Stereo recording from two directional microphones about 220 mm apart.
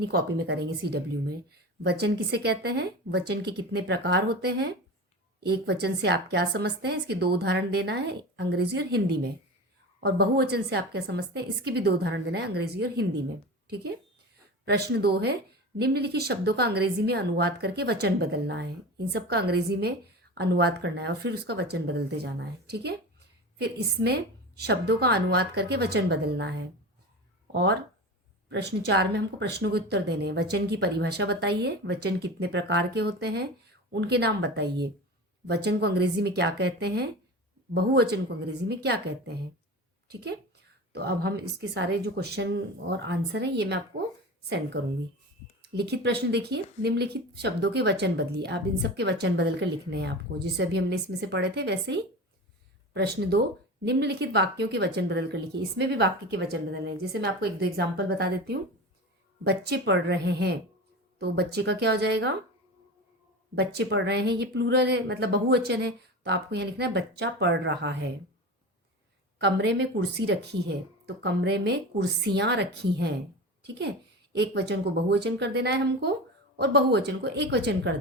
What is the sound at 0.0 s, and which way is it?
A woman's voice, 45° right (ahead or behind).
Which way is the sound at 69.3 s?
50° right (ahead or behind).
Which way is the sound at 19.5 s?
50° right (ahead or behind).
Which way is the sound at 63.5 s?
50° right (ahead or behind).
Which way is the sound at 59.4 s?
50° right (ahead or behind).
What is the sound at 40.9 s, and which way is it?
Speech, 45° right (ahead or behind).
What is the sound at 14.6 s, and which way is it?
A woman's voice, 50° right (ahead or behind).